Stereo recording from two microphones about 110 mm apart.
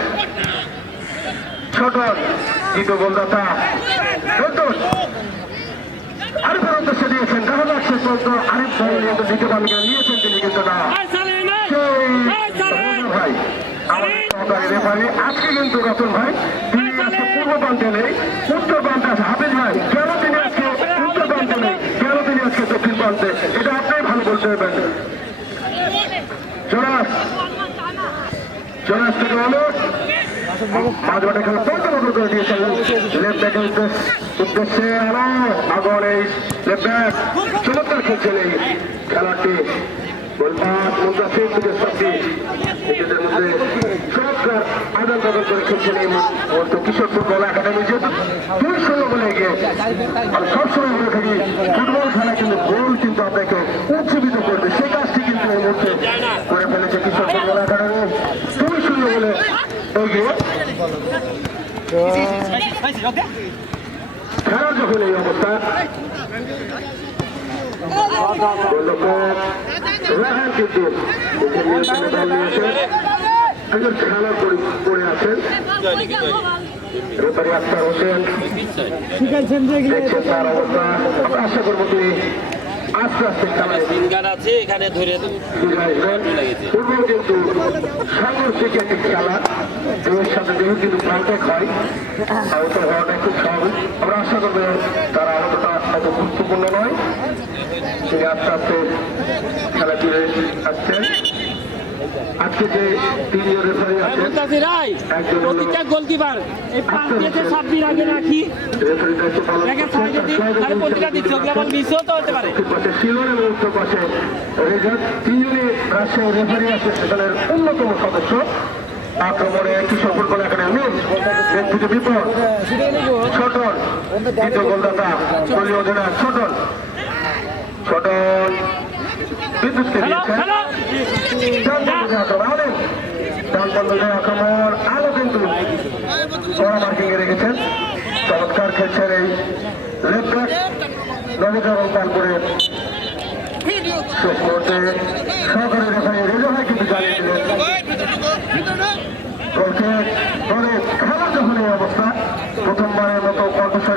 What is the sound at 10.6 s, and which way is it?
Speech, 20° left (ahead or behind).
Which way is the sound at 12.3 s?
20° right (ahead or behind).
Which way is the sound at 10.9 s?
20° right (ahead or behind).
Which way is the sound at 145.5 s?
35° left (ahead or behind).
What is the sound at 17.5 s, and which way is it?
A man's voice, 10° left (ahead or behind).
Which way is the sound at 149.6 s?
35° left (ahead or behind).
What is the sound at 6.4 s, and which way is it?
Vehicle, 20° left (ahead or behind).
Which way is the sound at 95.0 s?
30° right (ahead or behind).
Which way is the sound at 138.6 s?
25° left (ahead or behind).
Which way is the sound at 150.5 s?
35° left (ahead or behind).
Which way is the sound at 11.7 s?
20° left (ahead or behind).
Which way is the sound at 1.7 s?
Centre (ahead or behind).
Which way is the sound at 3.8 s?
15° left (ahead or behind).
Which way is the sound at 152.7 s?
35° left (ahead or behind).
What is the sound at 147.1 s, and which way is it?
Speech, 15° right (ahead or behind).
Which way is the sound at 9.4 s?
20° left (ahead or behind).